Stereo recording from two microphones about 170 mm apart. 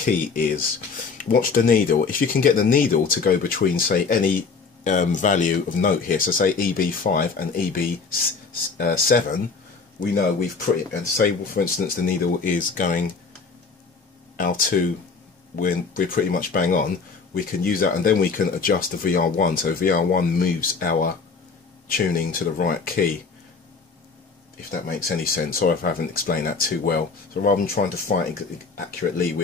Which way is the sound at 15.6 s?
55° left (ahead or behind).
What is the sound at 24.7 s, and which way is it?
Speech, 60° left (ahead or behind).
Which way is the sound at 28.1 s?
45° left (ahead or behind).